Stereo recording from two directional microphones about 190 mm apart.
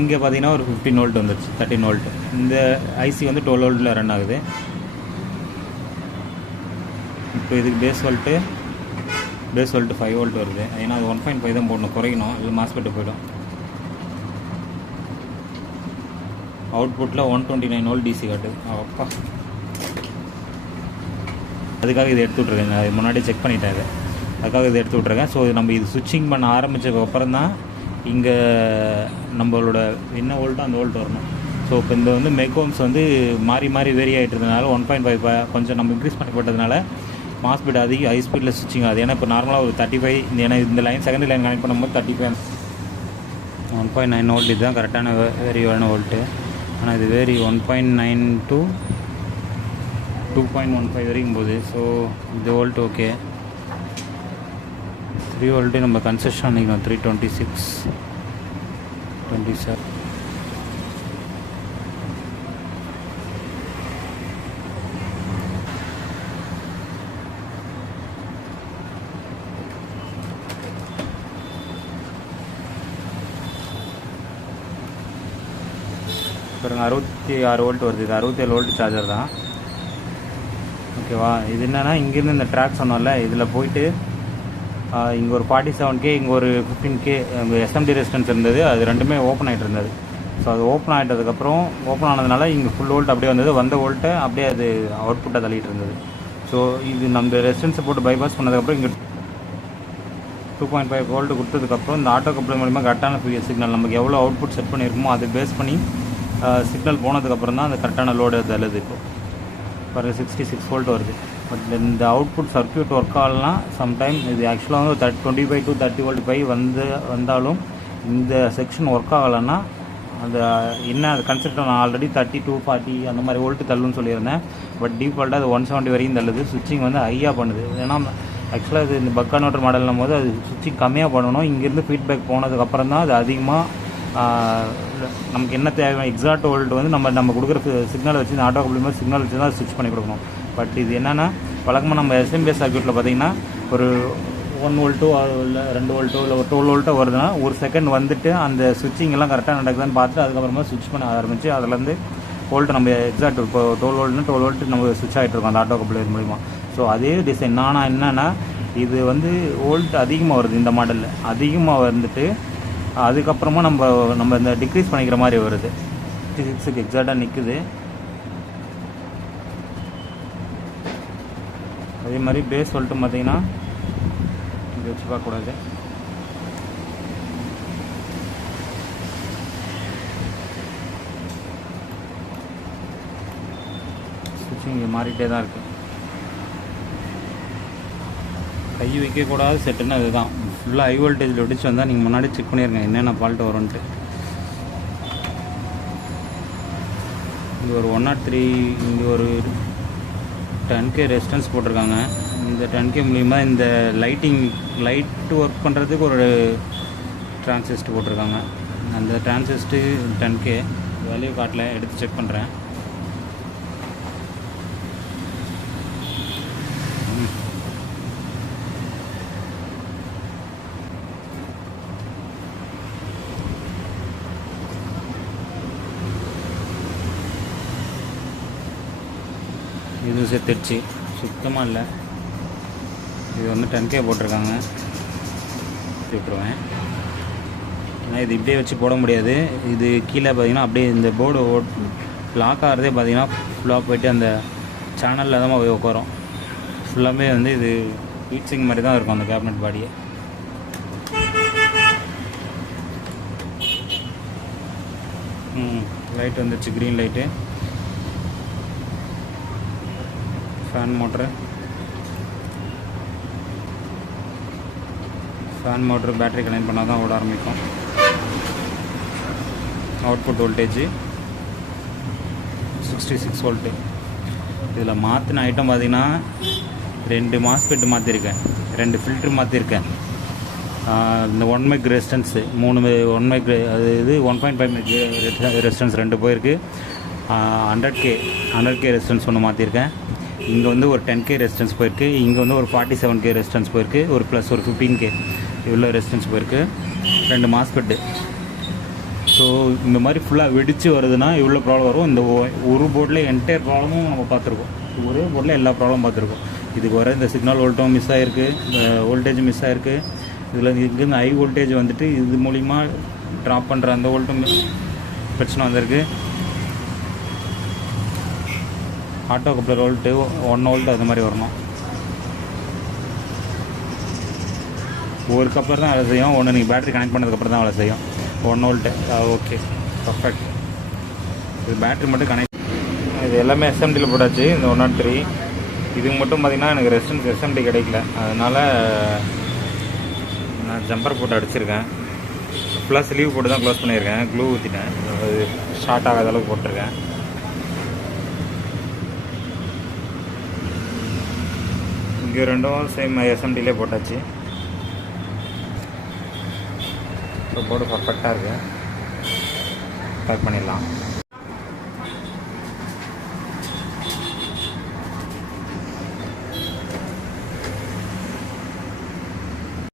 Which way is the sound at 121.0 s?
5° left (ahead or behind).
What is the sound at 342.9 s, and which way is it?
A man's voice, 5° right (ahead or behind).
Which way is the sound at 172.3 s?
10° left (ahead or behind).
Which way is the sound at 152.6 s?
10° left (ahead or behind).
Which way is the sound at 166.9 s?
15° left (ahead or behind).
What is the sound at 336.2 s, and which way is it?
Speech, 10° left (ahead or behind).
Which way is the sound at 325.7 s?
60° left (ahead or behind).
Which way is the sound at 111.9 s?
10° left (ahead or behind).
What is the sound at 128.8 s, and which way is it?
Speech, 10° left (ahead or behind).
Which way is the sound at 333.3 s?
10° left (ahead or behind).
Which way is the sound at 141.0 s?
5° left (ahead or behind).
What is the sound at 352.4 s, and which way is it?
Speech, 10° left (ahead or behind).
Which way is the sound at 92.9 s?
10° left (ahead or behind).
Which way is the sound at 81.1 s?
10° left (ahead or behind).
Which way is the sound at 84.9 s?
10° left (ahead or behind).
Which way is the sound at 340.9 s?
Centre (ahead or behind).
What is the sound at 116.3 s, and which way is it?
Speech, 10° left (ahead or behind).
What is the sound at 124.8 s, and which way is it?
Speech, 5° left (ahead or behind).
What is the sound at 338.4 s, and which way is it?
Speech, 5° left (ahead or behind).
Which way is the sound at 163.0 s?
10° left (ahead or behind).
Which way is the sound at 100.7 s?
10° left (ahead or behind).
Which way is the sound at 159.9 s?
10° left (ahead or behind).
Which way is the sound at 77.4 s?
10° left (ahead or behind).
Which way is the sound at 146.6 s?
10° left (ahead or behind).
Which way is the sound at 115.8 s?
20° left (ahead or behind).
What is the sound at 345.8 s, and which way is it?
A man's voice, centre (ahead or behind).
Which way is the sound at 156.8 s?
15° left (ahead or behind).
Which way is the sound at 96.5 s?
15° left (ahead or behind).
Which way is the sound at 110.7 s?
10° left (ahead or behind).